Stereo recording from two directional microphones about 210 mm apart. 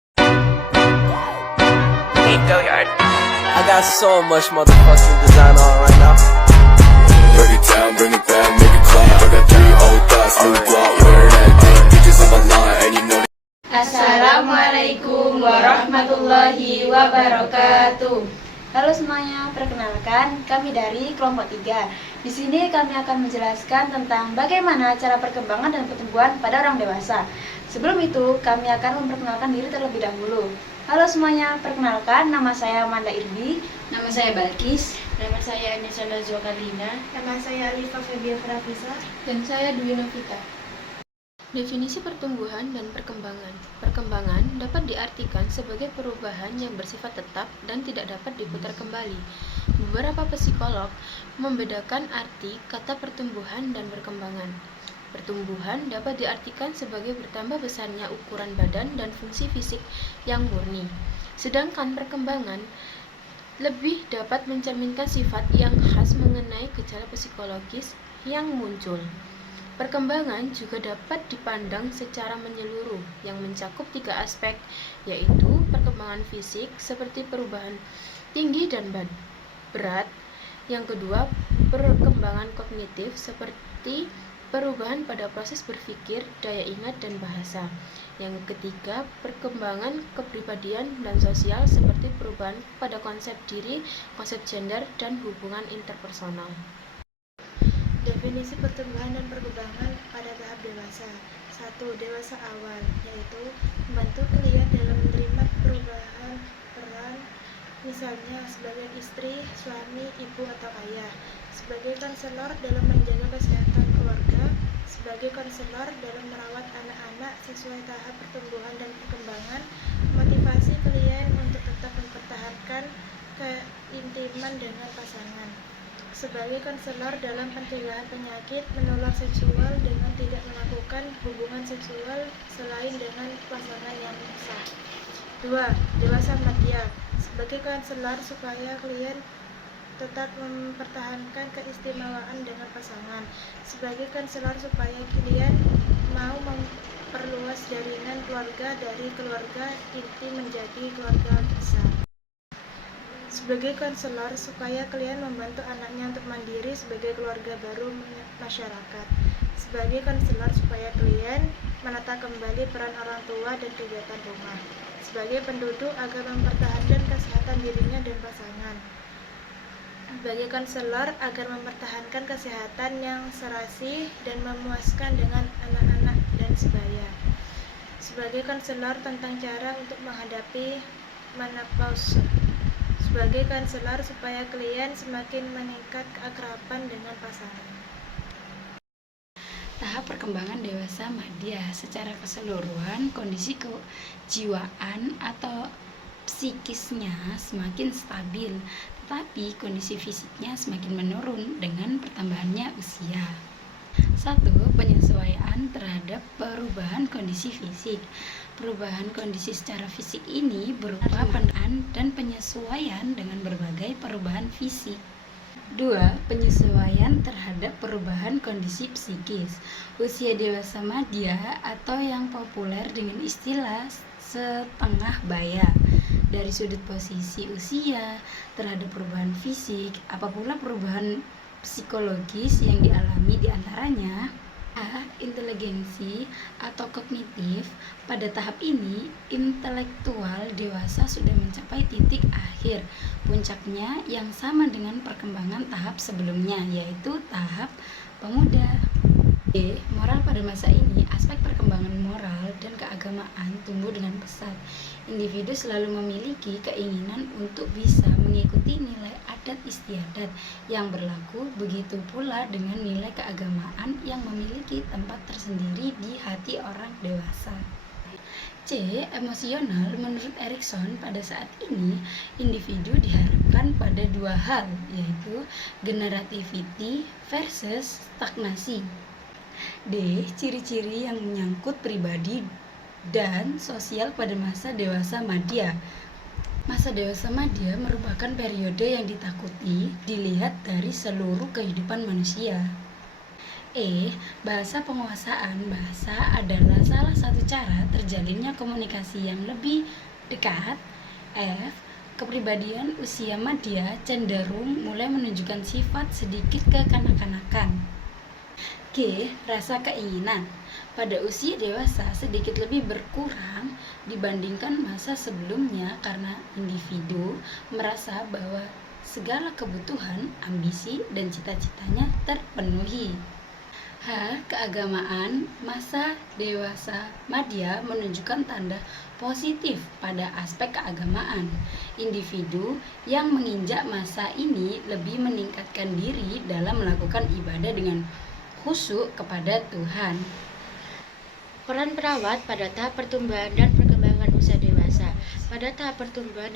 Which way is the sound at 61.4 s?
20° right (ahead or behind).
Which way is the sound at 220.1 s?
15° right (ahead or behind).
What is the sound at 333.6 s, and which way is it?
Speech, 20° right (ahead or behind).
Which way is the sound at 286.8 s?
15° right (ahead or behind).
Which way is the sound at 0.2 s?
Centre (ahead or behind).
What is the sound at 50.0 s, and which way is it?
A woman's voice, 20° right (ahead or behind).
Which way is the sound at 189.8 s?
5° right (ahead or behind).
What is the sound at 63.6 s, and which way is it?
A woman's voice, 20° right (ahead or behind).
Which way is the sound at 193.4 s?
5° right (ahead or behind).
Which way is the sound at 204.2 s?
5° right (ahead or behind).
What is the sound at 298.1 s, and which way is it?
A woman's voice, 25° right (ahead or behind).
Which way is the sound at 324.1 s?
20° right (ahead or behind).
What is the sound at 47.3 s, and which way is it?
A woman's voice, 20° right (ahead or behind).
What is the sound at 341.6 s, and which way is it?
A woman's voice, 5° right (ahead or behind).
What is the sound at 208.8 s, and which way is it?
A woman's voice, 5° right (ahead or behind).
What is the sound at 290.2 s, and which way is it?
A woman's voice, 20° right (ahead or behind).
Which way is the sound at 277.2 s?
20° right (ahead or behind).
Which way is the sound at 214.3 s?
5° right (ahead or behind).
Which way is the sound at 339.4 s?
20° right (ahead or behind).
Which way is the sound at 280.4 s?
15° right (ahead or behind).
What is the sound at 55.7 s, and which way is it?
A woman's voice, 20° right (ahead or behind).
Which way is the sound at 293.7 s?
25° right (ahead or behind).